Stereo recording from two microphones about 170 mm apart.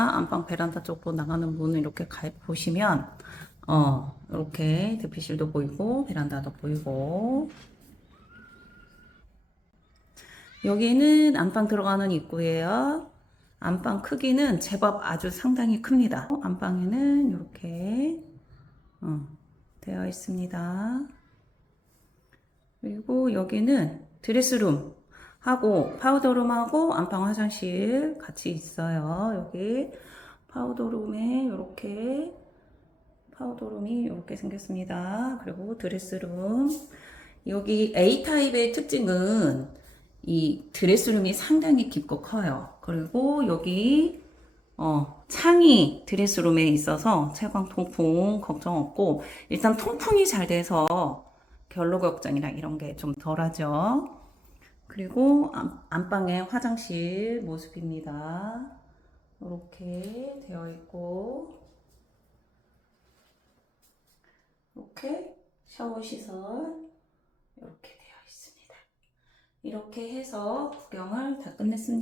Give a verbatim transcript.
안방 베란다 쪽으로 나가는 문을 이렇게 가, 보시면 어 이렇게 대피실도 보이고 베란다도 보이고, 여기는 안방 들어가는 입구예요. 안방 크기는 제법 아주 상당히 큽니다. 안방에는 이렇게 어, 되어 있습니다. 그리고 여기는 드레스룸 하고 파우더룸하고 안방 화장실 같이 있어요. 여기 파우더룸에 이렇게 파우더룸이 이렇게 생겼습니다. 그리고 드레스룸, 여기 A타입의 특징은 이 드레스룸이 상당히 깊고 커요. 그리고 여기 어, 창이 드레스룸에 있어서 채광 통풍 걱정 없고, 일단 통풍이 잘 돼서 결로 걱정이랑 이런 게 좀 덜하죠. 그리고 안방의 화장실 모습입니다. 이렇게 되어 있고, 이렇게 샤워 시설 이렇게 되어 있습니다. 이렇게 해서 구경을 다 끝냈습니다.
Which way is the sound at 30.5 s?
10° right (ahead or behind).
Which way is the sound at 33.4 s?
10° right (ahead or behind).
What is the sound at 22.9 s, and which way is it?
Speech, 10° left (ahead or behind).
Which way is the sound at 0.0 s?
20° left (ahead or behind).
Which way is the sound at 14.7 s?
15° left (ahead or behind).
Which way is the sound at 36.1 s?
5° left (ahead or behind).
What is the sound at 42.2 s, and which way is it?
Speech, 10° left (ahead or behind).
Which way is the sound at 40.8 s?
20° left (ahead or behind).